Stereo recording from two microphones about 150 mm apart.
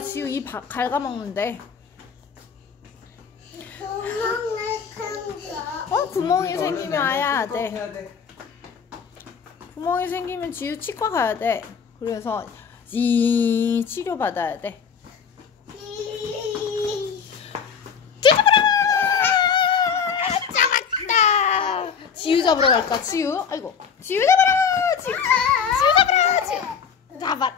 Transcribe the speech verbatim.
지우 입 갉아먹는데. 어? 구멍이 생기면 아야 돼. 구멍이 생기면 지우 치과 가야 돼. 그래서 지 치료 받아야 돼. 잡았다. 지우 잡으러 갈까? 지우? 아이고. 지우 잡아라. 지우. 지우 잡아라. 지우. 잡았다.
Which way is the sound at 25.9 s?
40° left (ahead or behind).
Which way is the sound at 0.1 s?
20° left (ahead or behind).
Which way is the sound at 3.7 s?
10° left (ahead or behind).